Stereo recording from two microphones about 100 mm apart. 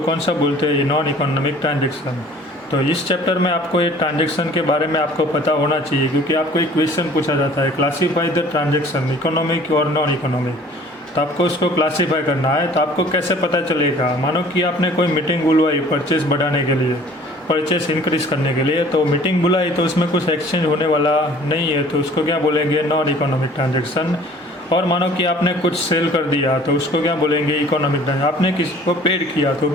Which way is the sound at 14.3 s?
50° left (ahead or behind).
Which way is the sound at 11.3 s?
50° left (ahead or behind).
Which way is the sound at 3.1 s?
55° left (ahead or behind).